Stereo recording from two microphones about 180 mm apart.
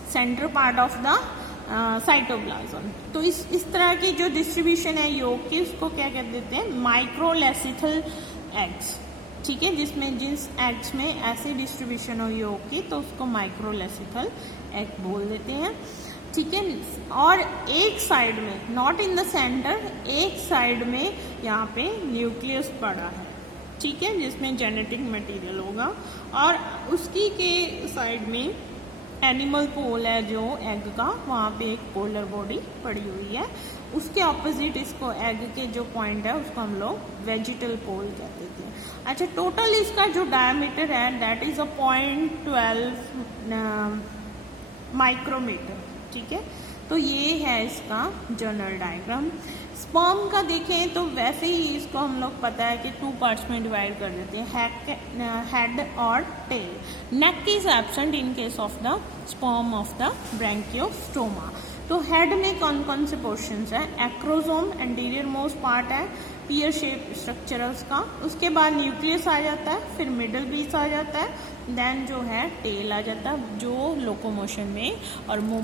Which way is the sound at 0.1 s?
20° right (ahead or behind).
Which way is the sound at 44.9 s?
20° right (ahead or behind).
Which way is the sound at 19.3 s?
20° right (ahead or behind).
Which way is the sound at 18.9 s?
20° right (ahead or behind).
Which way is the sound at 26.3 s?
20° right (ahead or behind).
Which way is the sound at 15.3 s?
20° right (ahead or behind).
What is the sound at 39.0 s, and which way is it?
A woman's voice, 15° right (ahead or behind).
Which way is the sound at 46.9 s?
15° right (ahead or behind).